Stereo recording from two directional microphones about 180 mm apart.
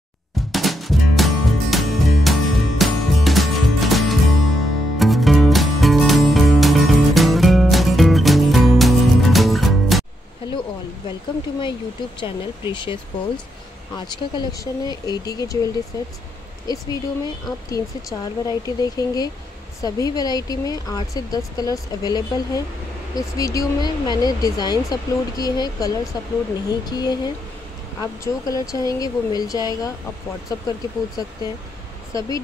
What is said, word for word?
Hello all, welcome to my YouTube channel precious pearls. आज का collection है eighty के ज्वेलरी सेट्स। इस वीडियो में आप तीन से चार वैरायटी देखेंगे। सभी वैरायटी में आठ से दस कलर्स अवेलेबल हैं। इस वीडियो में मैंने डिज़ाइंस अपलोड किए हैं, कलर्स अपलोड नहीं किए हैं। आप जो कलर चाहेंगे वो मिल जाएगा, आप व्हाट्सअप करके पूछ सकते हैं। सभी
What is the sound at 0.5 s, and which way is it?
Music, centre (ahead or behind).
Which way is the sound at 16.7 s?
20° left (ahead or behind).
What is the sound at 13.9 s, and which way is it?
Speech, 25° left (ahead or behind).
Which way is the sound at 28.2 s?
20° left (ahead or behind).